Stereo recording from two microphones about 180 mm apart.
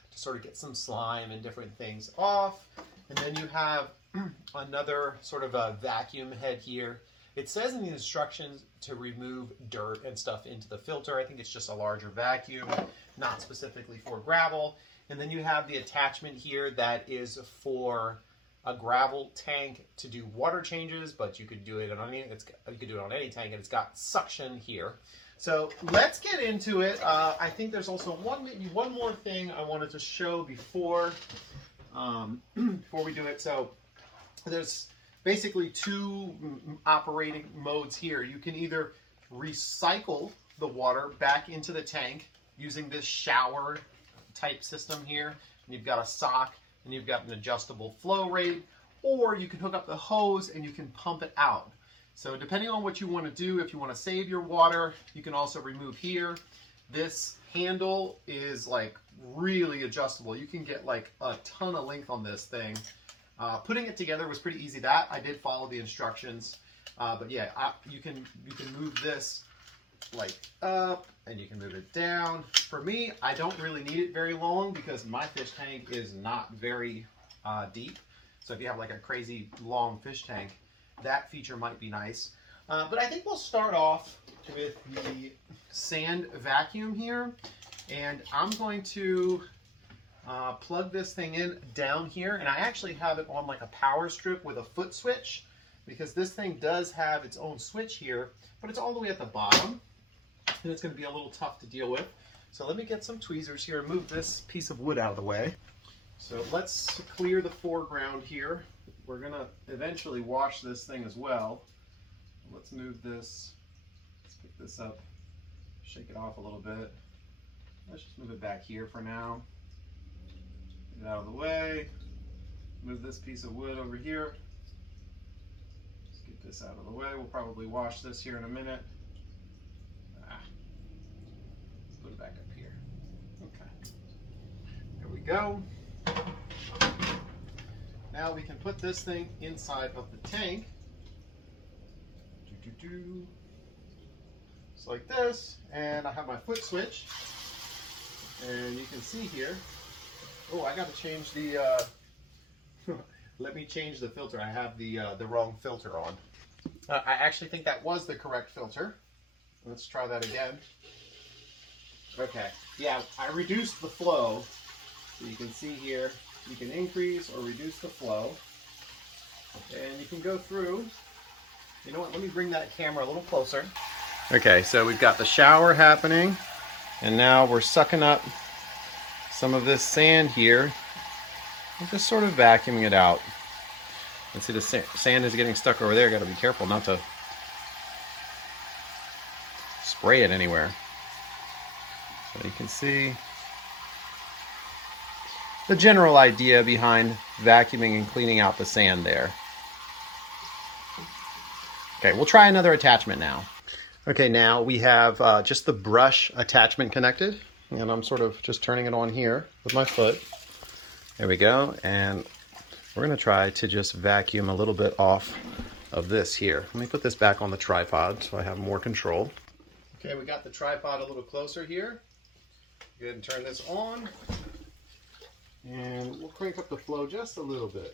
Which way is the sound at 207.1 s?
25° right (ahead or behind).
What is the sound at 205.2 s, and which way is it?
Speech, 20° right (ahead or behind).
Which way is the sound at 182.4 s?
15° right (ahead or behind).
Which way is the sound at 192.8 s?
15° right (ahead or behind).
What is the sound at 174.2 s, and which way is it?
Speech, 15° right (ahead or behind).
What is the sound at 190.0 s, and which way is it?
Speech, 15° right (ahead or behind).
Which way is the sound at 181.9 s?
15° right (ahead or behind).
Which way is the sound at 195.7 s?
15° right (ahead or behind).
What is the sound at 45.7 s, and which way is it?
Speech, 10° left (ahead or behind).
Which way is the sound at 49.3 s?
10° left (ahead or behind).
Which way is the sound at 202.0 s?
15° right (ahead or behind).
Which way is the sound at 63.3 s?
15° left (ahead or behind).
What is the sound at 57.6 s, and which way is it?
Speech, 10° left (ahead or behind).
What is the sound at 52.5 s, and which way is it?
Speech, 10° left (ahead or behind).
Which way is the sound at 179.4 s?
15° right (ahead or behind).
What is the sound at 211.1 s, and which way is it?
Speech, 20° right (ahead or behind).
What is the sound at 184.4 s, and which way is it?
Speech, 10° right (ahead or behind).